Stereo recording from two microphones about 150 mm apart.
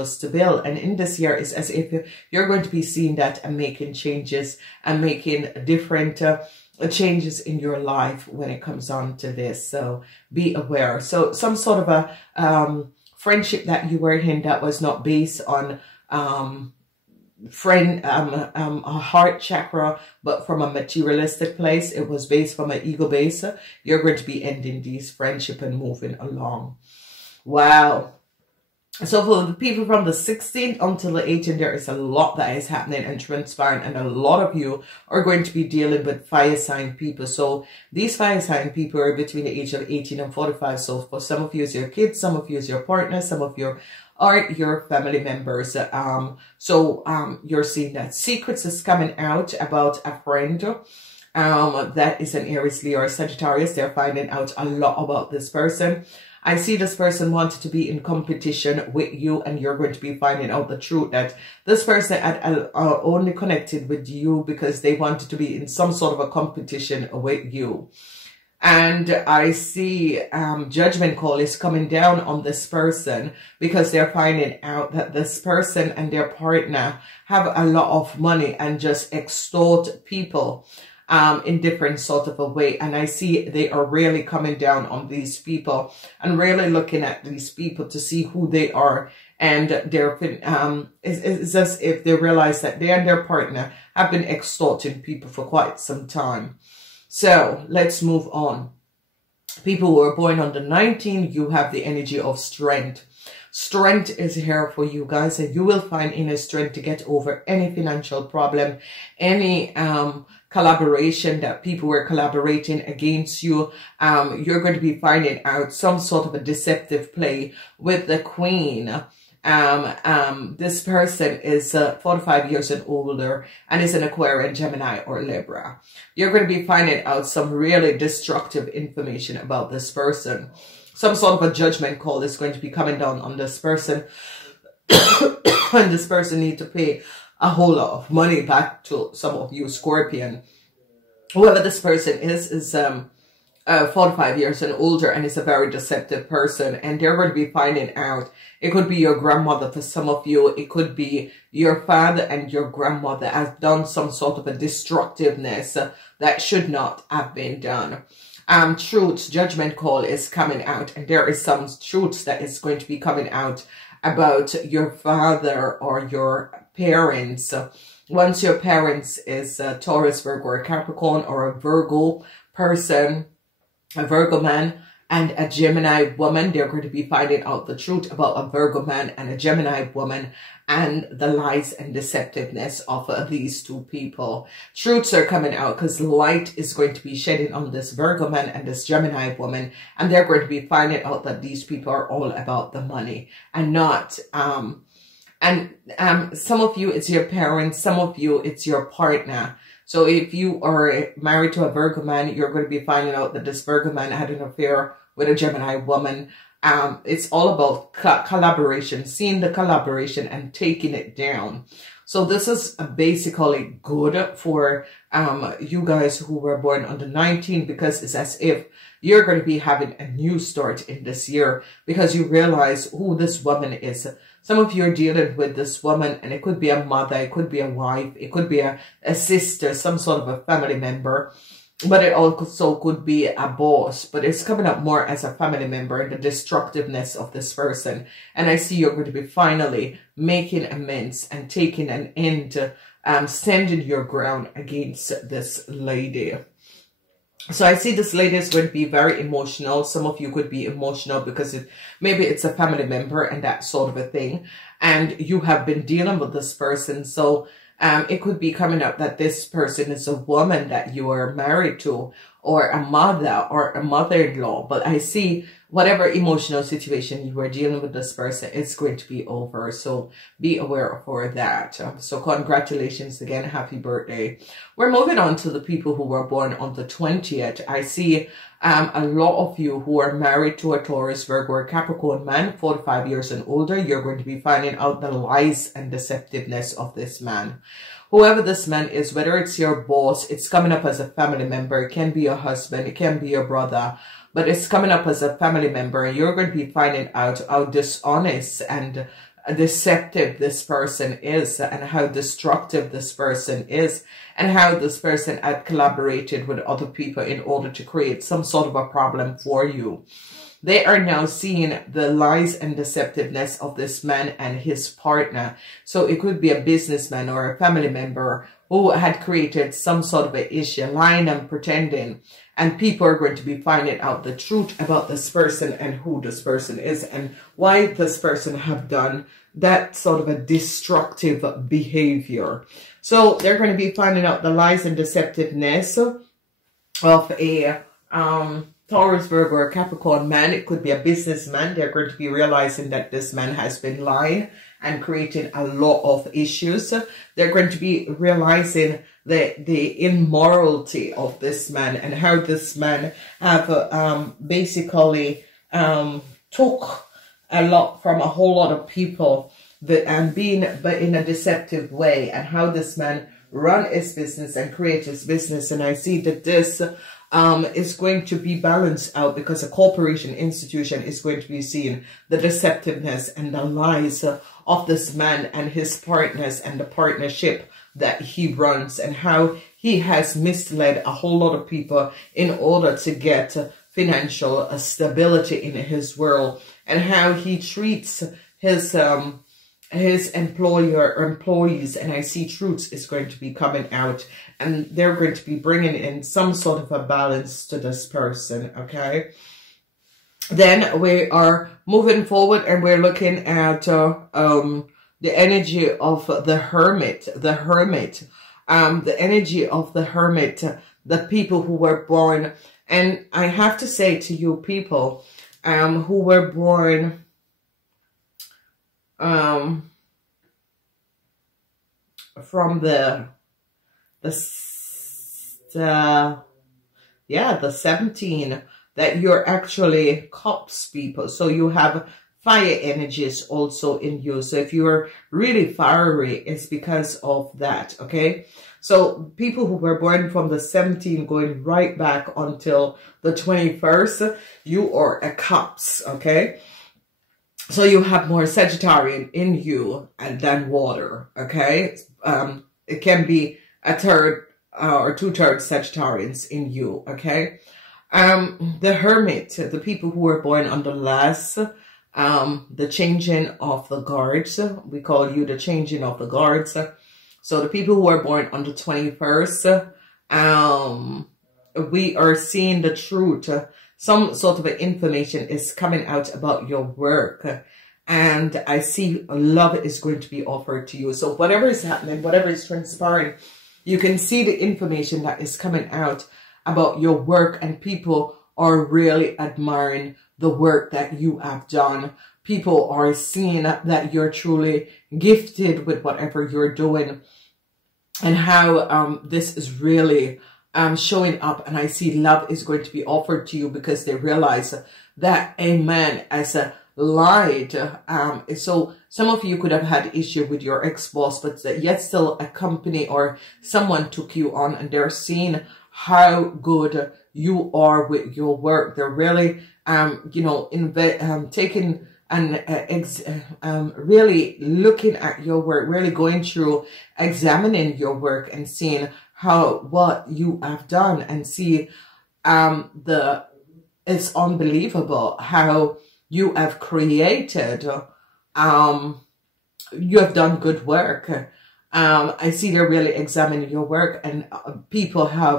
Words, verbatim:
to build, and in this year it's as if you're going to be seeing that and making changes and making different uh, changes in your life when it comes on to this. So be aware. So some sort of a um, friendship that you were in that was not based on um, friend um, um, a heart chakra, but from a materialistic place, it was based from an ego base. You're going to be ending these friendship and moving along. Wow. So for the people from the sixteenth until the eighteenth, there is a lot that is happening and transpiring, and a lot of you are going to be dealing with fire sign people. So these fire sign people are between the age of eighteen and forty-five. So for some of you, it's your kids, some of you, it's your partner, some of you are your family members. Um, so um, you're seeing that secrets is coming out about a friend. Um, that is an Aries, Leo, or Sagittarius. They're finding out a lot about this person. I see this person wanted to be in competition with you, and you're going to be finding out the truth that this person had uh, only connected with you because they wanted to be in some sort of a competition with you. And I see um, judgment call is coming down on this person because they're finding out that this person and their partner have a lot of money and just extort people Um, in different sort of a way. And I see they are really coming down on these people and really looking at these people to see who they are. And they're, um, it's, it's as if they realize that they and their partner have been extorting people for quite some time. So let's move on. People who were born on the nineteenth, you have the energy of strength. Strength is here for you guys, and you will find inner strength to get over any financial problem, any um collaboration that people were collaborating against you. Um, you're going to be finding out some sort of a deceptive play with the Queen. Um, um, this person is uh, forty-five years and older and is an Aquarian, Gemini, or Libra. You're going to be finding out some really destructive information about this person. Some sort of a judgment call is going to be coming down on this person. And this person needs to pay a whole lot of money back to some of you, Scorpion. Whoever this person is, is um, uh, forty-five years and older and is a very deceptive person. And they're going to be finding out. It could be your grandmother for some of you. It could be your father and your grandmother has done some sort of a destructiveness uh, that should not have been done. Um, truth's judgment call is coming out. And there is some truths that is going to be coming out about your father or your parents. Once your parents is a Taurus, Virgo, or Capricorn, or a Virgo person, a Virgo man, and a Gemini woman, they're going to be finding out the truth about a Virgo man and a Gemini woman and the lies and deceptiveness of uh, these two people. Truths are coming out because light is going to be shedding on this Virgo man and this Gemini woman, and they're going to be finding out that these people are all about the money and not... um. And um, some of you, it's your parents. Some of you, it's your partner. So if you are married to a Virgo man, you're going to be finding out that this Virgo man had an affair with a Gemini woman. Um, it's all about co collaboration, seeing the collaboration and taking it down. So this is basically good for um, you guys who were born on the nineteenth, because it's as if you're going to be having a new start in this year because you realize who this woman is. Some of you are dealing with this woman, and it could be a mother, it could be a wife, it could be a, a sister, some sort of a family member, but it also could be a boss, but it's coming up more as a family member and the destructiveness of this person. And I see you're going to be finally making amends and taking an end to um, standing your ground against this lady. So I see this lady is going to be very emotional. Some of you could be emotional because it, maybe it's a family member and that sort of a thing. And you have been dealing with this person. So um, it could be coming up that this person is a woman that you are married to, or a mother or a mother-in-law. But I see whatever emotional situation you were dealing with this person, it's going to be over. So be aware for that. So congratulations again. Happy birthday. We're moving on to the people who were born on the twentieth. I see um, a lot of you who are married to a Taurus, Virgo, or Capricorn man, forty-five years and older. You're going to be finding out the lies and deceptiveness of this man. Whoever this man is, whether it's your boss, it's coming up as a family member, it can be your husband, it can be your brother, but it's coming up as a family member, and you're going to be finding out how dishonest and deceptive this person is, and how destructive this person is, and how this person had collaborated with other people in order to create some sort of a problem for you. They are now seeing the lies and deceptiveness of this man and his partner. So it could be a businessman or a family member who had created some sort of an issue, lying and pretending. And people are going to be finding out the truth about this person and who this person is and why this person have done that sort of a destructive behavior. So they're going to be finding out the lies and deceptiveness of a um, Taurus, Virgo, or Capricorn man. It could be a businessman. They're going to be realizing that this man has been lying and creating a lot of issues. They're going to be realizing the, the immorality of this man and how this man have um, basically um, took a lot from a whole lot of people that, and being but in a deceptive way, and how this man run his business and create his business. And I see that this um, is going to be balanced out, because a corporation institution is going to be seeing the deceptiveness and the lies of this man and his partners and the partnership that he runs, and how he has misled a whole lot of people in order to get financial stability in his world, and how he treats his um his employer or employees. And I see truths is going to be coming out, and they're going to be bringing in some sort of a balance to this person. Okay, then we are moving forward, and we're looking at uh, um the energy of the hermit the hermit um the energy of the hermit, the people who were born. And I have to say to you people um who were born um from the the uh, yeah the seventeen, that you're actually cups people. So you have fire energies also in you. So if you're really fiery, it's because of that. Okay, so people who were born from the seventeenth going right back until the twenty-first, you are a cups. Okay, so you have more Sagittarian in you and than water. Okay, um, it can be a third uh, or two-thirds Sagittarians in you. Okay, um, the hermit, the people who were born on the last, um, the changing of the guards. We call you the changing of the guards. So the people who are born on the twenty-first, um, we are seeing the truth. Some sort of information is coming out about your work. And I see love is going to be offered to you. So whatever is happening, whatever is transpiring, you can see the information that is coming out about your work. And people are really admiring the work that you have done. People are seeing that you're truly gifted with whatever you're doing, and how um, this is really um, showing up. And I see love is going to be offered to you, because they realize that a man has a lied. Um, so some of you could have had issue with your ex-boss, but yet still a company or someone took you on, and they're seeing how good you are with your work. They're really, um, you know, inve um, taking and uh, ex um, really looking at your work, really going through, examining your work and seeing how, what you have done, and see um, the, it's unbelievable how you have created, um, you have done good work. Um, I see they're really examining your work, and uh, people have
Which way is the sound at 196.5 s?
40° left (ahead or behind).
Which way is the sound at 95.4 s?
40° left (ahead or behind).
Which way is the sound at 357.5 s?
40° left (ahead or behind).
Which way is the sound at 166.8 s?
40° left (ahead or behind).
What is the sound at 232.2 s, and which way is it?
Speech, 40° left (ahead or behind).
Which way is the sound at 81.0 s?
45° left (ahead or behind).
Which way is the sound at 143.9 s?
40° left (ahead or behind).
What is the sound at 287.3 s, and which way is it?
Speech, 40° left (ahead or behind).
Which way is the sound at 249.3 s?
50° left (ahead or behind).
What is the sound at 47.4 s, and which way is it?
Speech, 40° left (ahead or behind).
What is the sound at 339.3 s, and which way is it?
Speech, 55° left (ahead or behind).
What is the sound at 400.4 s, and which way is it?
Speech, 45° left (ahead or behind).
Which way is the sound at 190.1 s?
40° left (ahead or behind).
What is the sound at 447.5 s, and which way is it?
Speech, 55° left (ahead or behind).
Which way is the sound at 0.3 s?
40° left (ahead or behind).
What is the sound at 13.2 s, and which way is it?
Speech, 40° left (ahead or behind).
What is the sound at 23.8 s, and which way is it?
Speech, 40° left (ahead or behind).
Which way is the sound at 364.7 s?
55° left (ahead or behind).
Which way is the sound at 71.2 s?
45° left (ahead or behind).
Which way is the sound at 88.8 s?
45° left (ahead or behind).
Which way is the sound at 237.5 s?
35° left (ahead or behind).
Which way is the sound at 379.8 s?
55° left (ahead or behind).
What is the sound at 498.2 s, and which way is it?
Speech, 35° left (ahead or behind).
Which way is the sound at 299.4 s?
35° left (ahead or behind).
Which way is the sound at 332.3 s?
55° left (ahead or behind).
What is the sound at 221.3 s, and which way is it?
Speech, 40° left (ahead or behind).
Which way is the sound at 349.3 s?
55° left (ahead or behind).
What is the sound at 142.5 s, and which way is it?
Speech, 40° left (ahead or behind).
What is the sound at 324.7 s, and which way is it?
Speech, 55° left (ahead or behind).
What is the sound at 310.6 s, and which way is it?
Speech, 40° left (ahead or behind).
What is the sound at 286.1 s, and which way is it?
Speech, 40° left (ahead or behind).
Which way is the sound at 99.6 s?
40° left (ahead or behind).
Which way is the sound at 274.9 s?
40° left (ahead or behind).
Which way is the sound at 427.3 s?
45° left (ahead or behind).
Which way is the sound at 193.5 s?
40° left (ahead or behind).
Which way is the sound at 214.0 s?
40° left (ahead or behind).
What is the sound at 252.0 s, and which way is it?
Speech, 40° left (ahead or behind).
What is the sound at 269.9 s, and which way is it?
Speech, 40° left (ahead or behind).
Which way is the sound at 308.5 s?
40° left (ahead or behind).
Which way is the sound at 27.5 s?
25° left (ahead or behind).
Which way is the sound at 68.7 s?
40° left (ahead or behind).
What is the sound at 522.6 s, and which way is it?
Speech, 35° left (ahead or behind).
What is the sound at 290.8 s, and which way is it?
Speech, 40° left (ahead or behind).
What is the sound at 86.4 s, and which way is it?
Speech, 45° left (ahead or behind).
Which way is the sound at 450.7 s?
50° left (ahead or behind).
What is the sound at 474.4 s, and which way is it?
Speech, 50° left (ahead or behind).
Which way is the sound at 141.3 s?
35° left (ahead or behind).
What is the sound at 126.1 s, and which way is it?
Speech, 40° left (ahead or behind).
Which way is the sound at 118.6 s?
40° left (ahead or behind).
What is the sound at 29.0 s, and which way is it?
Speech, 45° left (ahead or behind).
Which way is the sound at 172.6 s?
40° left (ahead or behind).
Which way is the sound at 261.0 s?
35° left (ahead or behind).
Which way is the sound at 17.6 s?
40° left (ahead or behind).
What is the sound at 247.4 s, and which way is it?
Speech, 55° left (ahead or behind).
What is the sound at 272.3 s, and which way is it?
Speech, 40° left (ahead or behind).